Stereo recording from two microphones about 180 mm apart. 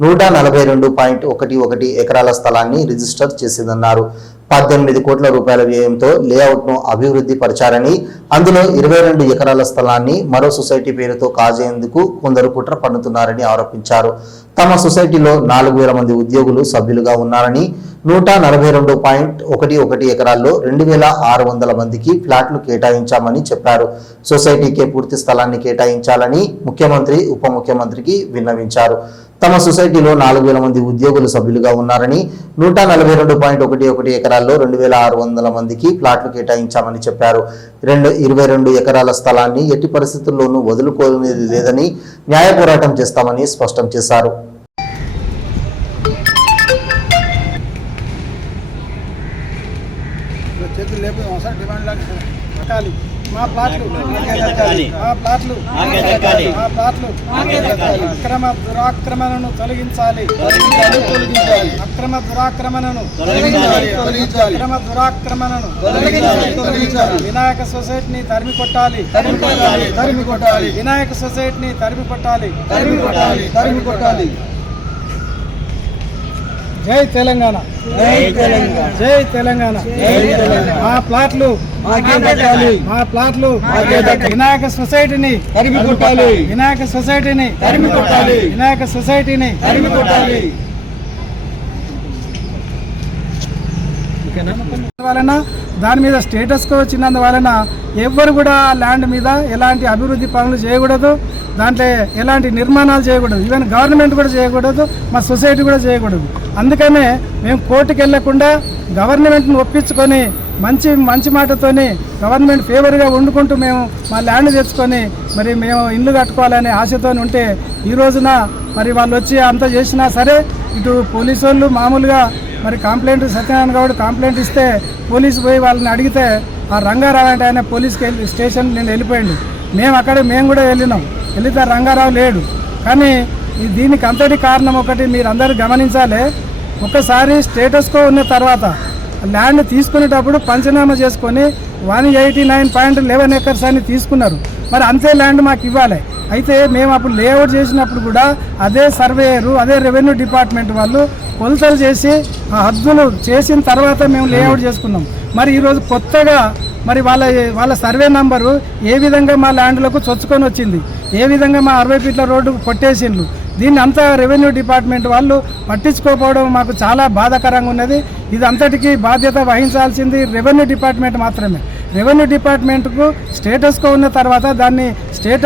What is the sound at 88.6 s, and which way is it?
Speech, 5° left (ahead or behind).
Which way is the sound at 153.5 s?
10° right (ahead or behind).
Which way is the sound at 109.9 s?
10° right (ahead or behind).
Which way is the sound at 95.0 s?
10° right (ahead or behind).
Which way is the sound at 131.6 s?
10° right (ahead or behind).